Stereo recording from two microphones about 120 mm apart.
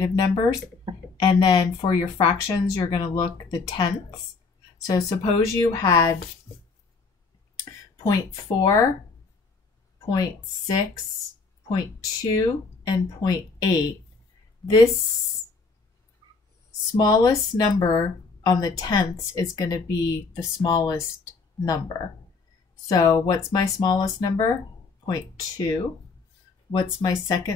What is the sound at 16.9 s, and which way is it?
Speech, 35° left (ahead or behind).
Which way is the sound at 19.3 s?
30° left (ahead or behind).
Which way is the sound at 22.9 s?
30° left (ahead or behind).